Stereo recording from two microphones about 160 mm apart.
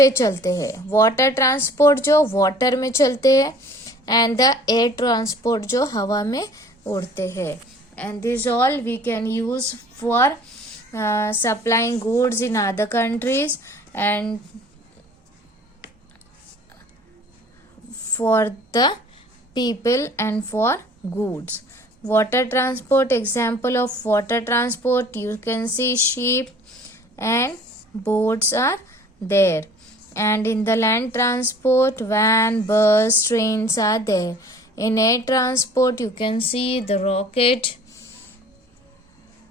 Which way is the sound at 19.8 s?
15° left (ahead or behind).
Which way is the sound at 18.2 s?
15° left (ahead or behind).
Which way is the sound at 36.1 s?
35° left (ahead or behind).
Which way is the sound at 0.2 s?
15° left (ahead or behind).